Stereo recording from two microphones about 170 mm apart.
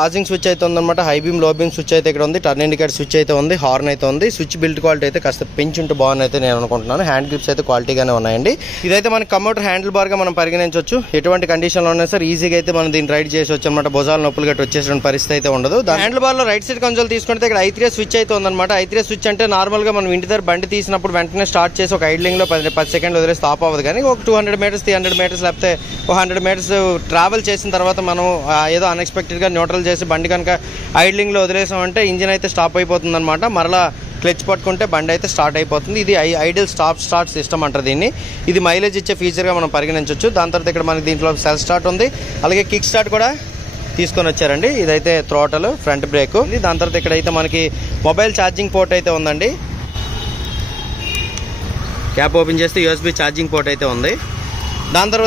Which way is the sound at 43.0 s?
20° left (ahead or behind).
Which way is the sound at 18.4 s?
5° right (ahead or behind).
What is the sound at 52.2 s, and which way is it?
Speech, 10° left (ahead or behind).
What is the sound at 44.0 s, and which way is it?
Speech, 5° right (ahead or behind).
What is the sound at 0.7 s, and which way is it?
Speech, 5° right (ahead or behind).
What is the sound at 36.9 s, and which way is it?
Speech, 10° right (ahead or behind).